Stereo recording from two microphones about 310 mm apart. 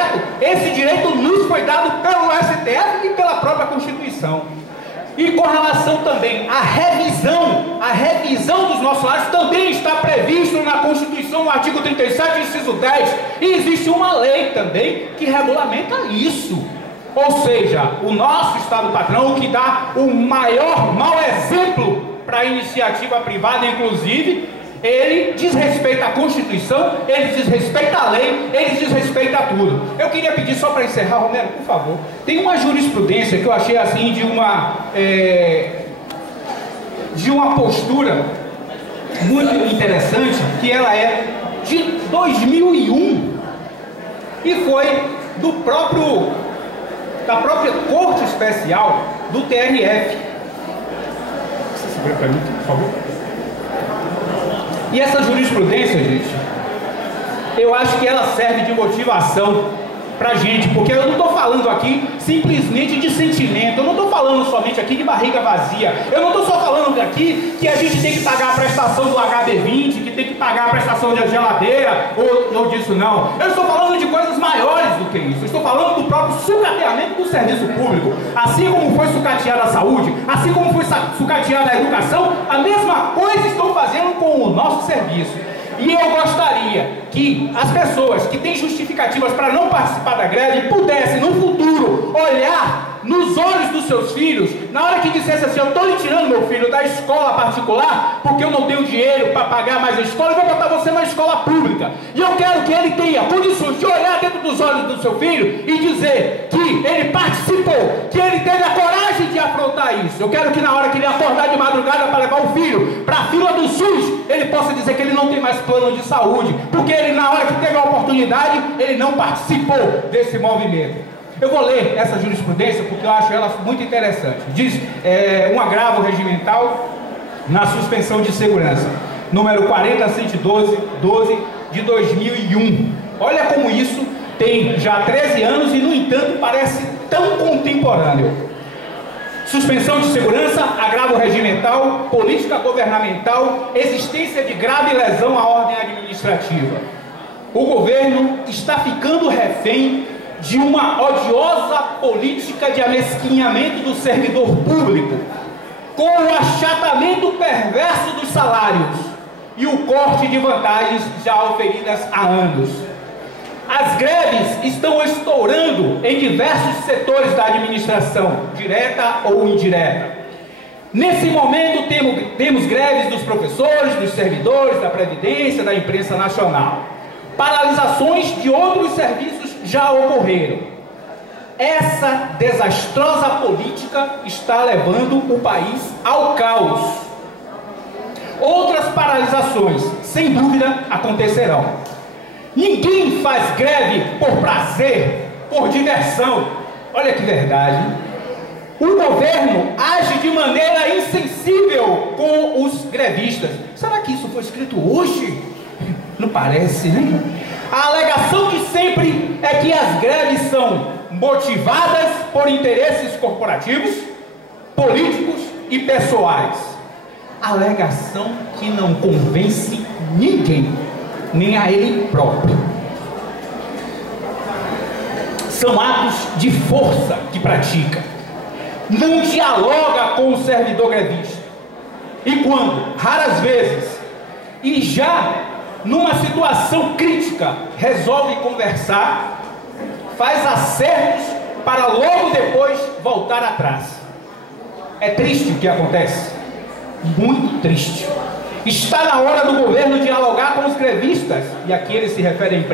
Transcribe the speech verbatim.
Esse direito nos foi dado pelo S T F e pela própria Constituição. E com relação também à revisão, a revisão dos nossos lares também está previsto na Constituição, no artigo trinta e sete, inciso dez, e existe uma lei também que regulamenta isso. Ou seja, o nosso Estado patrão, que dá o maior mau exemplo para a iniciativa privada, inclusive, ele desrespeita a Constituição, ele desrespeita a lei, ele desrespeita tudo. Eu queria pedir, só para encerrar, Romero, por favor, tem uma jurisprudência que eu achei assim de uma é, de uma postura muito interessante, que ela é de dois mil e um e foi do próprio da própria Corte Especial do T R F. Você segura para mim, por favor? E essa jurisprudência, gente, eu acho que ela serve de motivação pra gente, porque eu não estou falando aqui simplesmente de sentimento, eu não estou falando somente aqui de barriga vazia, eu não estou só falando aqui que a gente tem que pagar a prestação do H B vinte, que tem que pagar a prestação da geladeira, ou, ou disso não. Eu estou falando de coisas maiores do que isso, eu estou falando do próprio sucateamento do serviço público. Assim como foi sucateada a saúde, assim como foi sucateada a educação, a mesma coisa estão fazendo com o nosso serviço. E eu gostaria que as pessoas que têm justificativas para não participar da greve pudessem, no futuro, olhar nos olhos dos seus filhos, na hora que dissesse assim: eu estou lhe tirando meu filho da escola particular porque eu não tenho dinheiro para pagar mais a escola, eu vou botar você na escola pública. E eu quero que ele tenha condições de olhar dentro dos olhos do seu filho e dizer que ele participou, que ele teve a coragem de afrontar isso. Eu quero que na hora que ele acordar de madrugada para levar o filho para a fila do SUS, ele possa dizer que ele não tem mais plano de saúde, porque ele, na hora que teve a oportunidade, ele não participou desse movimento. Eu vou ler essa jurisprudência porque eu acho ela muito interessante. Diz é, um agravo regimental na suspensão de segurança, número quarenta, cento e doze, doze de dois mil e um. Olha como isso tem já treze anos e, no entanto, parece tão contemporâneo. Suspensão de segurança, agravo regimental, política governamental, existência de grave lesão à ordem administrativa. O governo está ficando refém de uma odiosa política de amesquinhamento do servidor público, com o achatamento perverso dos salários e o corte de vantagens já oferidas há anos. As greves estão estourando em diversos setores da administração, direta ou indireta. Nesse momento temos, temos greves dos professores, dos servidores, da Previdência, da imprensa nacional. Paralisações de outros serviços já ocorreram. Essa desastrosa política está levando o país ao caos. Outras paralisações, sem dúvida, acontecerão. Ninguém faz greve por prazer, por diversão. Olha que verdade. O governo age de maneira insensível com os grevistas. Será que isso foi escrito hoje? Não parece, né? A alegação de sempre é que as greves são motivadas por interesses corporativos, políticos e pessoais. Alegação que não convence ninguém, nem a ele próprio. São atos de força que pratica. Não dialoga com o servidor grevista. E quando, raras vezes, e já numa situação crítica, resolve conversar, faz acertos para logo depois voltar atrás. É triste o que acontece, muito triste. Está na hora do governo dialogar com os grevistas, e aqui ele se refere a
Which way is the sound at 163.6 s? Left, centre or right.
Centre.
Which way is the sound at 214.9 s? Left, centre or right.
Centre.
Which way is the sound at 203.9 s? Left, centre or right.
Centre.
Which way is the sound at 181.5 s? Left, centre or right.
Centre.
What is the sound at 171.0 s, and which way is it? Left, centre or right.
A man's voice, centre.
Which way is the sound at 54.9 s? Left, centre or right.
Centre.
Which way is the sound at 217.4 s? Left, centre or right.
Centre.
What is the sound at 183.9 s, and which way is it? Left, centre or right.
Speech, centre.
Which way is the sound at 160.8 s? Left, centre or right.
Centre.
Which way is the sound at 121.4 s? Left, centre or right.
Centre.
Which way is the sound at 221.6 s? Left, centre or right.
Centre.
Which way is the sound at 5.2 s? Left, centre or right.
Centre.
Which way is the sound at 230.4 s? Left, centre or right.
Centre.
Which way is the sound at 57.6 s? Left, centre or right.
Centre.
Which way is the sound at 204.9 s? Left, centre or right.
Centre.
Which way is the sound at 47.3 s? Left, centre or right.
Centre.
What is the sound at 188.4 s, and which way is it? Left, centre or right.
A man's voice, centre.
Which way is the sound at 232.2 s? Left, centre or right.
Centre.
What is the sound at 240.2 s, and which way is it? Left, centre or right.
A man's voice, centre.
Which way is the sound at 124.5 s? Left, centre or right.
Centre.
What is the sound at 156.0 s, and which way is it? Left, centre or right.
A man's voice, centre.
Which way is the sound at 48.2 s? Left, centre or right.
Centre.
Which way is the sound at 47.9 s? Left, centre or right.
Left.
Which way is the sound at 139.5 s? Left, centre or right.
Centre.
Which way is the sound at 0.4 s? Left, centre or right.
Centre.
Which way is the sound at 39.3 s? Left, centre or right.
Centre.